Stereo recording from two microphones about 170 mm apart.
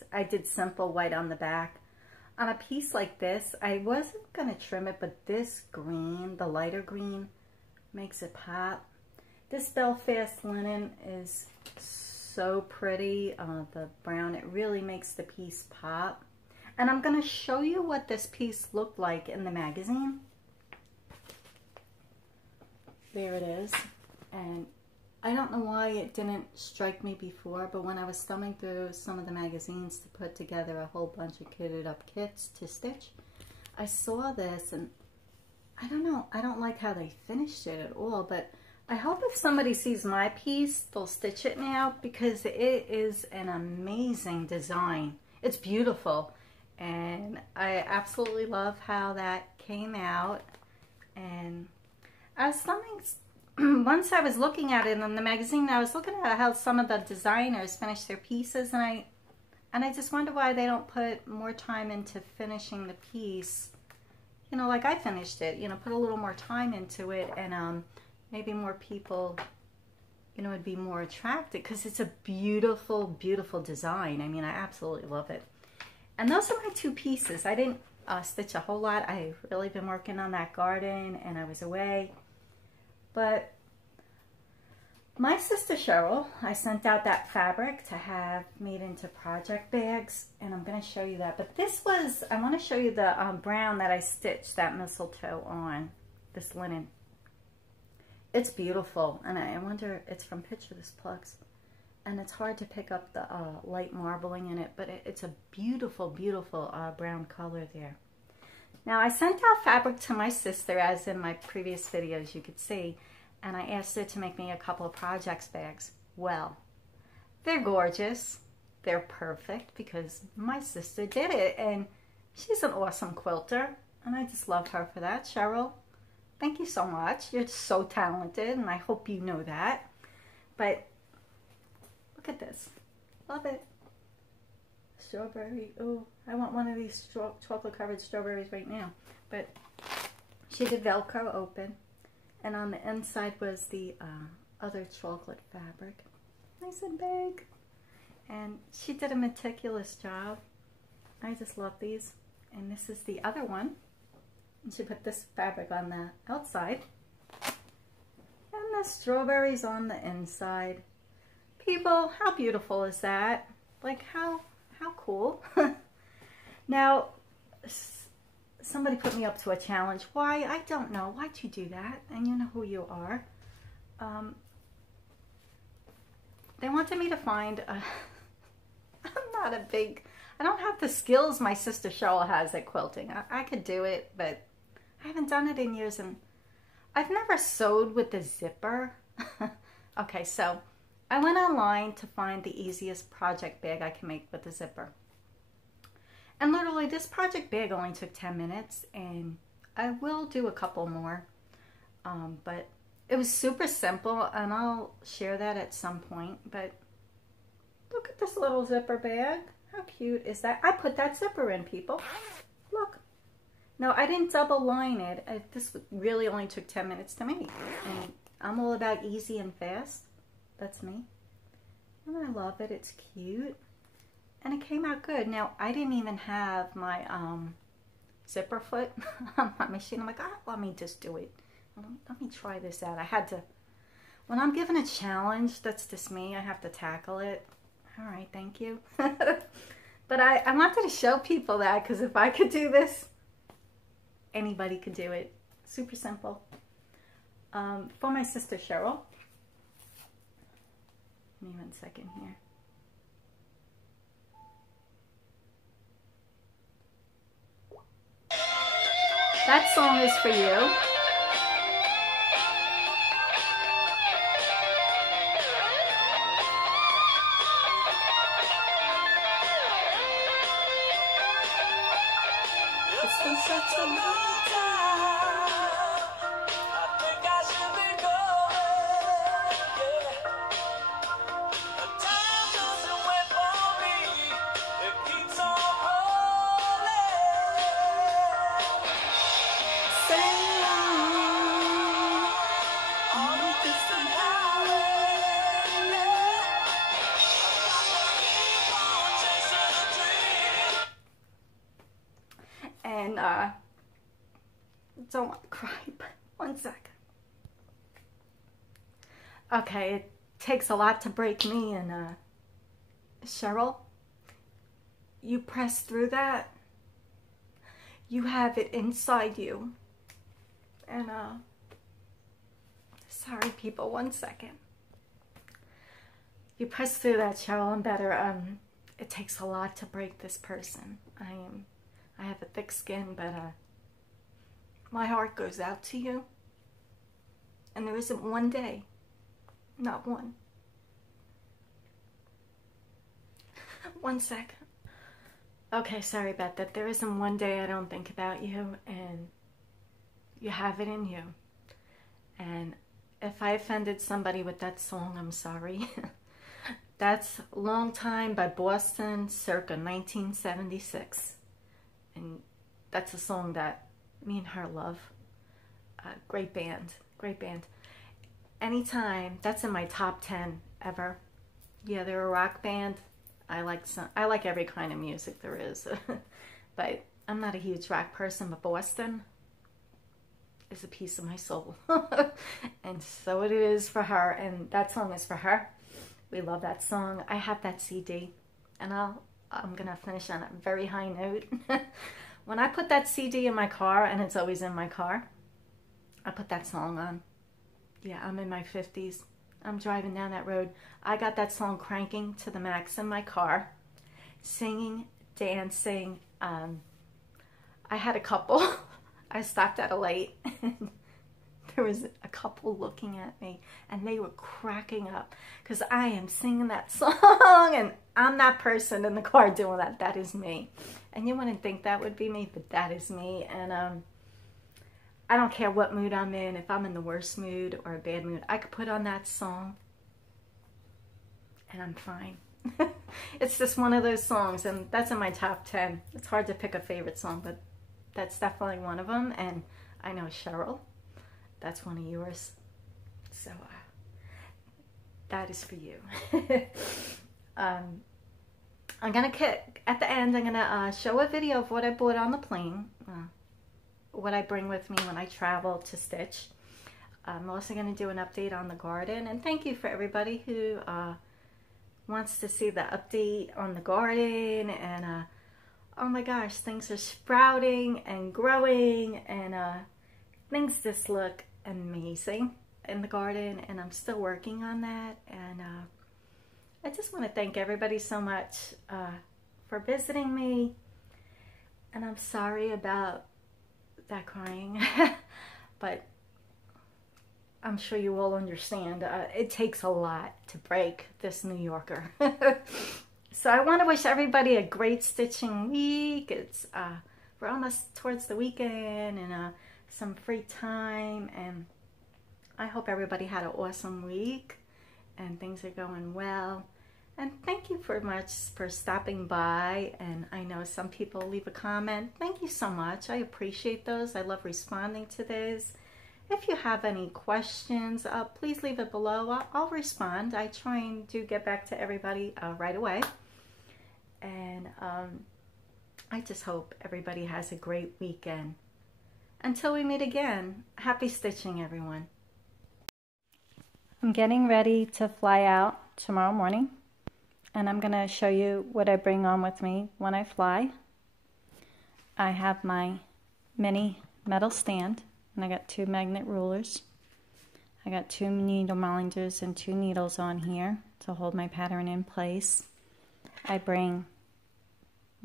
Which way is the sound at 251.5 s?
10° left (ahead or behind).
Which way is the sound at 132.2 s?
5° left (ahead or behind).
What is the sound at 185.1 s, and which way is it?
A woman's voice, centre (ahead or behind).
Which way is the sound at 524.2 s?
10° left (ahead or behind).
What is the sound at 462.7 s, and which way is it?
A woman's voice, 5° left (ahead or behind).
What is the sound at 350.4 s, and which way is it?
A woman's voice, 5° left (ahead or behind).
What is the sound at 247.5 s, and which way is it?
Speech, 5° left (ahead or behind).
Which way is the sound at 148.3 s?
5° left (ahead or behind).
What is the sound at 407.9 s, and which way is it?
Speech, 5° left (ahead or behind).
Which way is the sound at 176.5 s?
Centre (ahead or behind).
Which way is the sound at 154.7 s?
15° left (ahead or behind).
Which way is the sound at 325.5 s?
5° left (ahead or behind).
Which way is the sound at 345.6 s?
5° left (ahead or behind).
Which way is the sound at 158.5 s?
15° left (ahead or behind).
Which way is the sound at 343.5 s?
Centre (ahead or behind).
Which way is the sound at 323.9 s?
Centre (ahead or behind).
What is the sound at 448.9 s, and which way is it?
A woman's voice, 5° left (ahead or behind).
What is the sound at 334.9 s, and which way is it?
A woman's voice, centre (ahead or behind).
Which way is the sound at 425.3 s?
5° left (ahead or behind).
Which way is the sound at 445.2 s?
5° left (ahead or behind).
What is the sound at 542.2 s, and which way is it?
A woman's voice, 10° right (ahead or behind).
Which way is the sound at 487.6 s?
5° left (ahead or behind).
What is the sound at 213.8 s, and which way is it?
A woman's voice, 10° left (ahead or behind).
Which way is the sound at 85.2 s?
20° left (ahead or behind).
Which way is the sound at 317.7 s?
Centre (ahead or behind).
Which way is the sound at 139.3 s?
5° left (ahead or behind).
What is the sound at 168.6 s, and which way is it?
A woman's voice, 15° left (ahead or behind).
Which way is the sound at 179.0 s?
Centre (ahead or behind).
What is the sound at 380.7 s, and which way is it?
A woman's voice, 5° left (ahead or behind).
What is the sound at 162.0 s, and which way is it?
A woman's voice, 10° left (ahead or behind).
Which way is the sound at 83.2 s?
20° left (ahead or behind).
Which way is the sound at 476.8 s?
5° left (ahead or behind).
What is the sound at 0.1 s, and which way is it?
A woman's voice, 10° left (ahead or behind).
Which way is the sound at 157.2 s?
Centre (ahead or behind).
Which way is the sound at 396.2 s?
5° left (ahead or behind).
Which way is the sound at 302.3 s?
5° left (ahead or behind).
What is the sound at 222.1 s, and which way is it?
A woman's voice, 15° left (ahead or behind).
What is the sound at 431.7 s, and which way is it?
A woman's voice, 5° left (ahead or behind).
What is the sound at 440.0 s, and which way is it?
A woman's voice, centre (ahead or behind).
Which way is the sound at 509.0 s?
5° left (ahead or behind).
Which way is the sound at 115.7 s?
5° left (ahead or behind).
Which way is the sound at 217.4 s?
10° left (ahead or behind).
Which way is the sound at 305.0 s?
Centre (ahead or behind).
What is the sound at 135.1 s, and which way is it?
Speech, 15° left (ahead or behind).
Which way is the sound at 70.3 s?
Centre (ahead or behind).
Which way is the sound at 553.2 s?
10° right (ahead or behind).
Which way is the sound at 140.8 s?
10° left (ahead or behind).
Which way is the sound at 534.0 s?
5° right (ahead or behind).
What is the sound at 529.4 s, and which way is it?
Speech, 5° left (ahead or behind).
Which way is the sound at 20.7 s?
45° left (ahead or behind).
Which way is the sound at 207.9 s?
5° left (ahead or behind).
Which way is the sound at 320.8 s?
5° left (ahead or behind).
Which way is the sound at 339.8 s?
5° left (ahead or behind).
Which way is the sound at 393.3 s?
Centre (ahead or behind).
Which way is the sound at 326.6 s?
Centre (ahead or behind).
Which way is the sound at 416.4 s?
5° left (ahead or behind).